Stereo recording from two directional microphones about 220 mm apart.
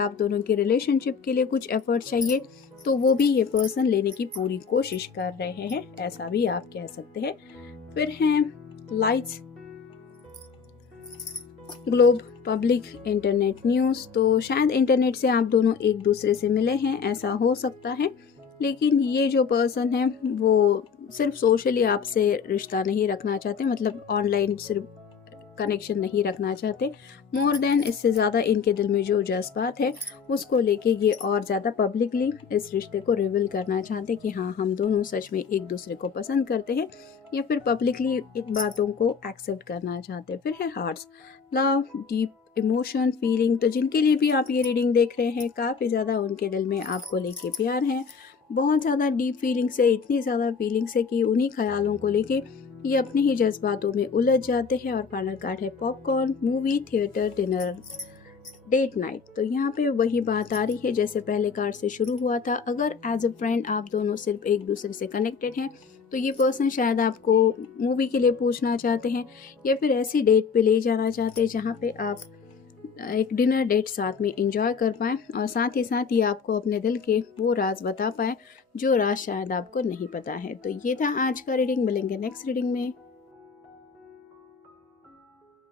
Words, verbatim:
आप दोनों की रिलेशनशिप के लिए कुछ एफर्ट चाहिए तो वो भी ये पर्सन लेने की पूरी कोशिश कर रहे हैं, ऐसा भी आप कह सकते हैं। फिर हैं lights, globe, public, internet news. तो शायद इंटरनेट से आप दोनों एक दूसरे से मिले हैं, ऐसा हो सकता है, लेकिन ये जो पर्सन है वो सिर्फ सोशली आपसे रिश्ता नहीं रखना चाहते, मतलब ऑनलाइन सिर्फ कनेक्शन नहीं रखना चाहते। मोर देन, इससे ज़्यादा इनके दिल में जो जज्बात है उसको लेके ये और ज़्यादा पब्लिकली इस रिश्ते को रिवील करना चाहते कि हाँ, हम दोनों सच में एक दूसरे को पसंद करते हैं, या फिर पब्लिकली इन बातों को एक्सेप्ट करना चाहते हैं। फिर है hearts, love, deep emotion, feeling. तो जिनके लिए भी आप ये रीडिंग देख रहे हैं, काफ़ी ज़्यादा उनके दिल में आपको लेके प्यार है, बहुत ज़्यादा डीप फीलिंग्स है, इतनी ज़्यादा फीलिंग्स है कि उन्हीं ख्यालों को लेके ये अपने ही जज्बातों में उलझ जाते हैं। और फाइनल कार्ड है popcorn, movie, theatre, dinner, date night. तो यहाँ पे वही बात आ रही है जैसे पहले कार्ड से शुरू हुआ था। अगर एज अ फ्रेंड आप दोनों सिर्फ एक दूसरे से कनेक्टेड हैं तो ये पर्सन शायद आपको मूवी के लिए पूछना चाहते हैं, या फिर ऐसी डेट पे ले जाना चाहते हैं जहाँ पे आप एक डिनर डेट साथ में एंजॉय कर पाएँ, और साथ ही साथ ये आपको अपने दिल के वो राज बता पाएँ जो राज शायद आपको नहीं पता है। तो ये था आज का रीडिंग। मिलेंगे नेक्स्ट रीडिंग में।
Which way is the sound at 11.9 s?
50° left (ahead or behind).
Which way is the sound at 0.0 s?
40° left (ahead or behind).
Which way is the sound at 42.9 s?
45° left (ahead or behind).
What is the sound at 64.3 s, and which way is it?
Speech, 35° left (ahead or behind).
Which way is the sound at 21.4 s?
40° left (ahead or behind).